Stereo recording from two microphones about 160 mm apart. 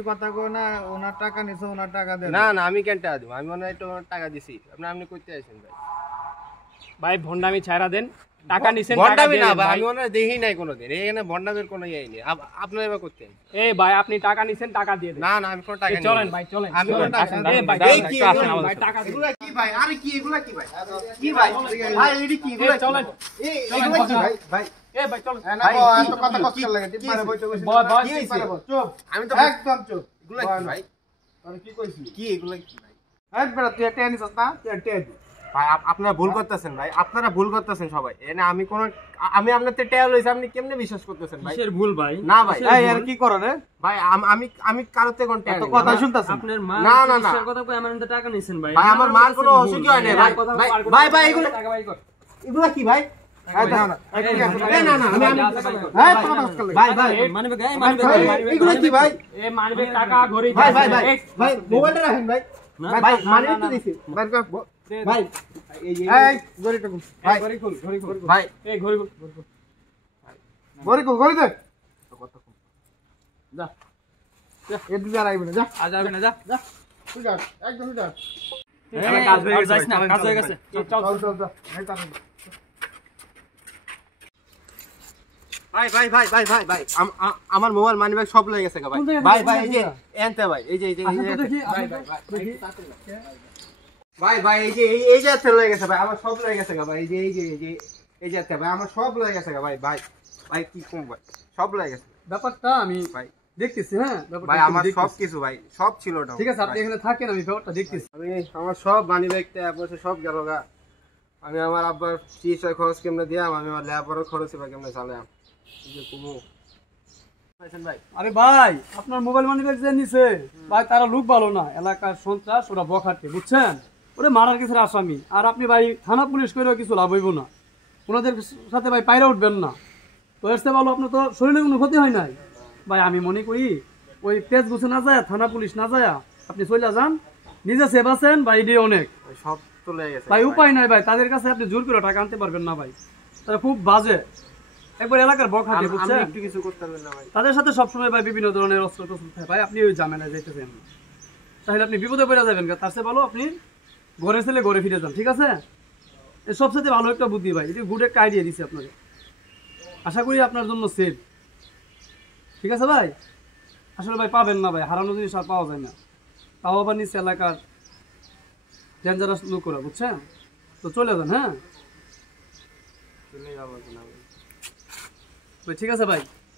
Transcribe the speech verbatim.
কথা কো না ওনার টাকা নিছো ওনার টাকা দেন না না আমি কেন টাকা দিব আমি মনে একটু টাকা দিছি আপনি আপনি কইতে আছেন ভাই ভাই ভন্ডামি ছাড়া দেন টাকা নিছেন টাকা দেন না ভাই আমি মনে দেখি নাই কোনোদিন এখানে ভন্ডামের কোনো ইয়ে নেই আপনারা এবার করতে এই ভাই আপনি টাকা নিছেন টাকা দিয়ে দেন না না আমি কোনো টাকা নেই চলেন ভাই চলেন আমি কোনো টাকা এই ভাই এই কি ভাই টাকা এগুলা কি ভাই আরে কি এগুলা কি ভাই কি ভাই ভাই এডি কি এগুলা চলেন এই এগুলা কি ভাই ভাই এ ভাই চল না এত কথা কষ্ট লাগে টিপ মারে বইতে বসে বল বল কি পারবো চুপ আমি তো একদম চুপ এগুলা কি ভাই তোর কি কইছিস কি এগুলা কি ভাই এই বড় তুই একটা আনিস না তুই একটা দি ভাই আপনারা ভুল করতেছেন ভাই আপনারা ভুল করতেছেন সবাই এনে আমি কোন আমি আপনাদের টেয়া লইছি আপনি কেমনে বিশ্বাস করতেছেন ভাই কিসের ভুল ভাই না ভাই এই আর কি করো রে ভাই আমি আমি কারোতে কোন টেয়া কথা শুনতাছেন আপনার মা না না না কিসের কথা কই আমার মধ্যে টাকা নিছেন ভাই ভাই আমার মার কোনো অসুখ হয় না ভাই ভাই ভাই এগুলো টাকা ভাই কর এগুলা কি ভাই না না না না আমি হ্যাঁ ভাই ভাই মানবে গায় মানবে এগুলো কি ভাই এ মানবে টাকা ঘড়ি ভাই ভাই ভাই ভাই মোবাইলটা রাখেন ভাই ভাই মানবে তো দিছি ভাই ভাই এই এই ঘড়িটা খুল ভাই ঘড়ি খুল ঘড়ি খুল ভাই এই ঘড়ি খুল ঘড়ি খুল ঘড়ি দে কত কম যা যা এ দুই আর আইবে না যা আজ আইবে না যা যা তুই যা একদম যা এই কাজ হয়ে গেছে না কাজ হয়ে গেছে চল চল চল যা এই তাড়াতাড়ি ভাই ভাই ভাই ভাই ভাই ভাই আমার মোবাইল মানি ব্যাগ সব লয়ে গেছে ভাই ভাই ভাই এই যে এনতে ভাই এই যে এই যে ভাই ভাই ভাই ভাই এই যে এই যে এতে লয়ে গেছে ভাই আমার সব লয়ে গেছে ভাই এই যে এই যে এই যে এই যে এতে ভাই আমার সব লয়ে গেছে ভাই ভাই ভাই কি কম ভাই সব লয়ে গেছে ব্যাপারটা আমি ভাই দেখতেছি হ্যাঁ ভাই আমার সব কিছু ভাই সব ছিল ওটা ঠিক আছে আপনি এখানে থাকেন আমি ব্যাপারটা দেখতেছি আমি আমার সব মানি ব্যাগটা বসে সব গেলগা আমি আমার আব্বার চিকিৎসা খরচ কেমনে দিলাম আমি আমার লেখাপড়ার খরচ ভাই কেমনে চালাম আরে ভাই আপনার মোবাইল মানি ব্যাগ যে নিছে ভাই তারা লোক ভালো না এলাকার সন্ত্রাস ওরা বখাটে বুঝছেন ওরে মারার কিছু আসামি আর আপনি ভাই থানা পুলিশ করেও কিছু লাভ হইব না ওনাদের সাথে ভাই পায়রা উঠবেন না তো এসে ভালো আপনার তো শরীরে কোনো ক্ষতি হয় নাই ভাই আমি মনে করি ওই পেজ গুছে না যায় থানা পুলিশ না যায় আপনি চলে যান নিজে সেভ আছেন ভাই এটি অনেক সব চলে গেছে ভাই উপায় নাই ভাই তাদের কাছে আপনি জোর করে টাকা আনতে পারবেন না ভাই তারা খুব বাজে একবার এলাকার বখাটে বুঝছেন একটু কিছু করতে পারবেন না ভাই তাদের সাথে সব সময় ভাই বিভিন্ন ধরনের অস্ত্র টস্ত্র থাকে ভাই আপনি ওই ঝামেলায় যাইতেছেন তাহলে আপনি বিপদে পড়ে যাবেন তার চেয়ে ভালো আপনি ঘরে ছেলে ঘরে ফিরে যান ঠিক আছে এই সবচেয়ে ভালো একটা বুদ্ধি ভাই এটা গুড একটা আইডিয়া দিছি আপনাকে আশা করি আপনার জন্য সেফ ঠিক আছে ভাই আসলে ভাই পাবেন না ভাই হারানো জিনিস আর পাওয়া যায় না তাও আবার নিচে এলাকার ডেঞ্জারাস লোক ওরা বুঝছেন তো চলে যান হ্যাঁ চলে যাবো না ভাই ঠিক আছে ভাই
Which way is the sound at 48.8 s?
25° left (ahead or behind).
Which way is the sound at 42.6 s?
5° right (ahead or behind).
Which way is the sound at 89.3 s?
40° left (ahead or behind).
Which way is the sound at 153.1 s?
35° left (ahead or behind).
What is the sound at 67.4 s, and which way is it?
Speech, 50° left (ahead or behind).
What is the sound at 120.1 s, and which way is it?
A man's voice, 30° left (ahead or behind).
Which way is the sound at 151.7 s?
55° left (ahead or behind).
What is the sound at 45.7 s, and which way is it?
Speech, 5° right (ahead or behind).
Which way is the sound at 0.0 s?
60° left (ahead or behind).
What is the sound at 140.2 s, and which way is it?
Speech, 45° left (ahead or behind).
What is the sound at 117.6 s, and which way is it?
Speech, 25° left (ahead or behind).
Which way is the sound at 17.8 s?
45° left (ahead or behind).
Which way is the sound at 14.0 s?
25° left (ahead or behind).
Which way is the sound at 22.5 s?
15° left (ahead or behind).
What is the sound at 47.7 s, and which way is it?
Speech, 40° left (ahead or behind).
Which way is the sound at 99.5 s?
20° left (ahead or behind).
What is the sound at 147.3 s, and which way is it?
Speech, 50° left (ahead or behind).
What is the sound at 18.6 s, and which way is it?
A man's voice, 55° left (ahead or behind).